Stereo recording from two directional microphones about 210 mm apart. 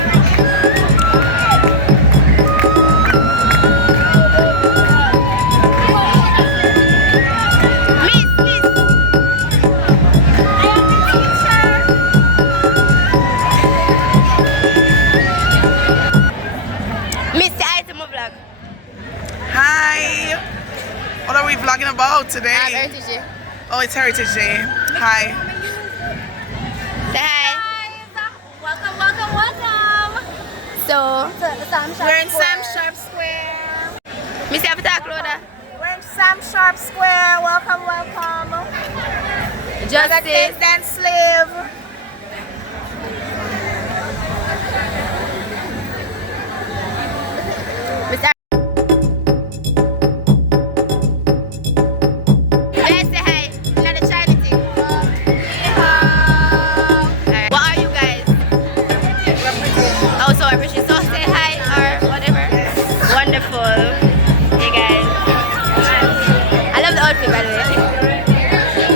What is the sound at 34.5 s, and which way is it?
Speech, 5° left (ahead or behind).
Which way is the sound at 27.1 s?
35° right (ahead or behind).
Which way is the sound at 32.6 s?
45° right (ahead or behind).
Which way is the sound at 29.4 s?
25° right (ahead or behind).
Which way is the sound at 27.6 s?
5° left (ahead or behind).